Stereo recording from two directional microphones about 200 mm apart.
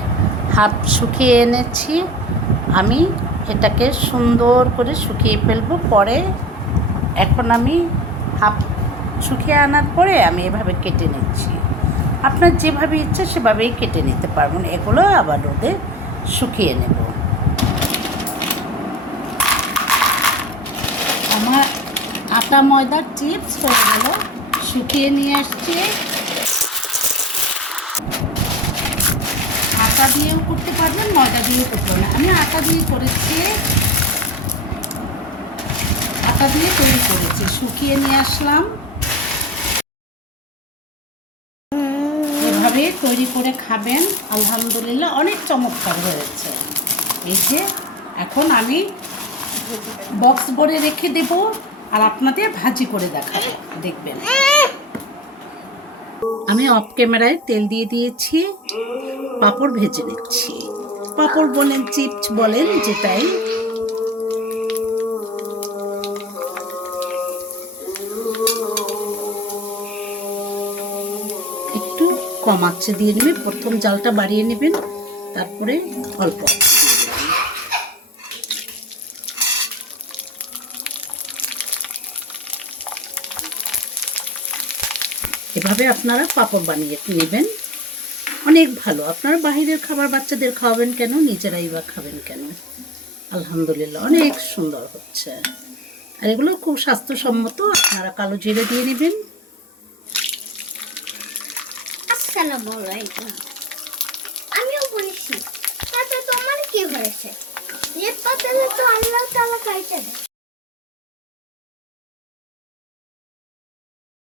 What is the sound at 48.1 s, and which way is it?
A woman's voice, 45° left (ahead or behind).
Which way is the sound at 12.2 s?
10° right (ahead or behind).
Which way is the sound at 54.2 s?
5° left (ahead or behind).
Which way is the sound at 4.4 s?
5° right (ahead or behind).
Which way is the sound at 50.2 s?
45° left (ahead or behind).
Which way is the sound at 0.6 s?
5° right (ahead or behind).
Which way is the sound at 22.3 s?
35° left (ahead or behind).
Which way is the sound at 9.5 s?
10° right (ahead or behind).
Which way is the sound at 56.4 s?
55° right (ahead or behind).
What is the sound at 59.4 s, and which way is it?
Speech, 50° right (ahead or behind).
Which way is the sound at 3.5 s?
5° right (ahead or behind).